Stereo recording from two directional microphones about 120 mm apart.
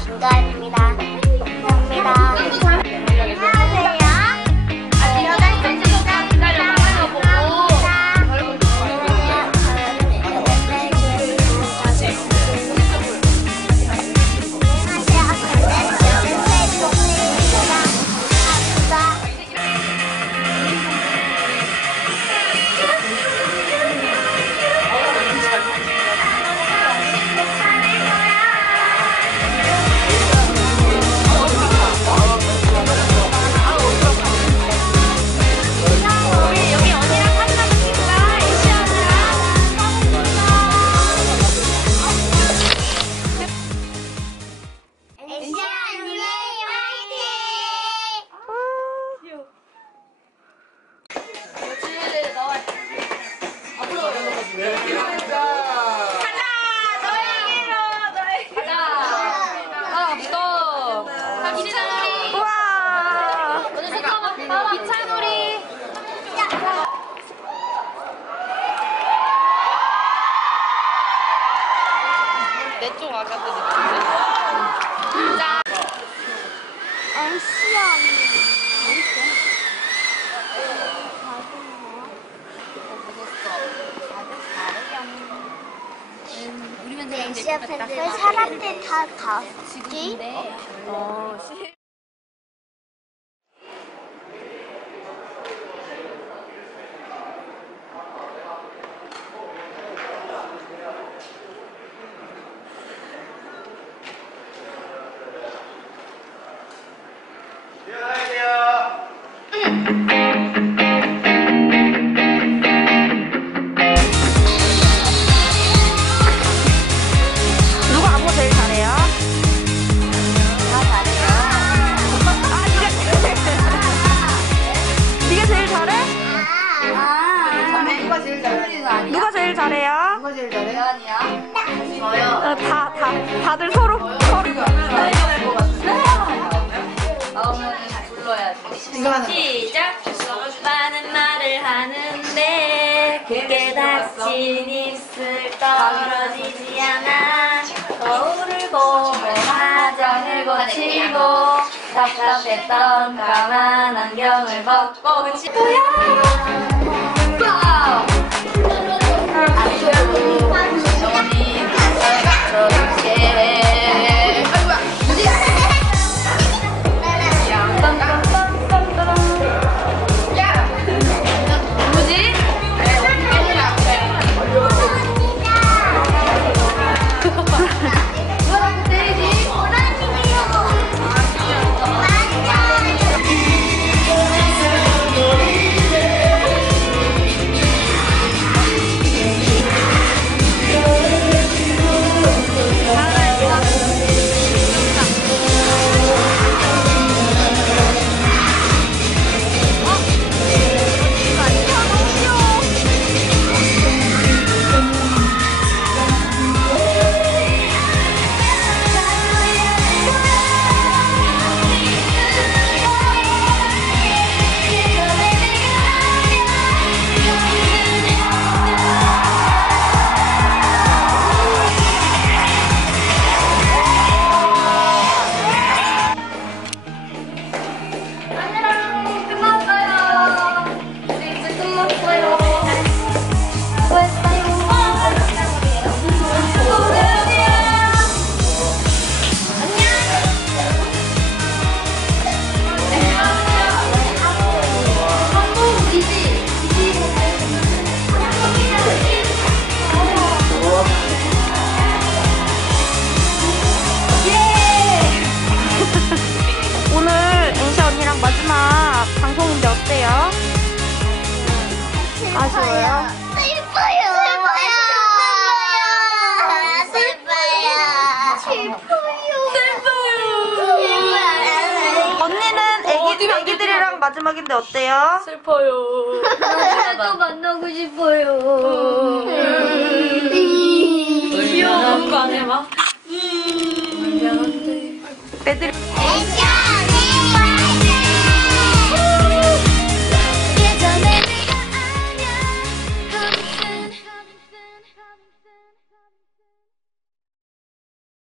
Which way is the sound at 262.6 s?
25° right (ahead or behind).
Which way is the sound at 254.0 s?
Centre (ahead or behind).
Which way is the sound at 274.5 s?
Centre (ahead or behind).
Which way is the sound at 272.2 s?
Centre (ahead or behind).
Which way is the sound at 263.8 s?
Centre (ahead or behind).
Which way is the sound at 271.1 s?
5° left (ahead or behind).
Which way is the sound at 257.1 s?
Centre (ahead or behind).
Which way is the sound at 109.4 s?
5° left (ahead or behind).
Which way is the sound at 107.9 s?
Centre (ahead or behind).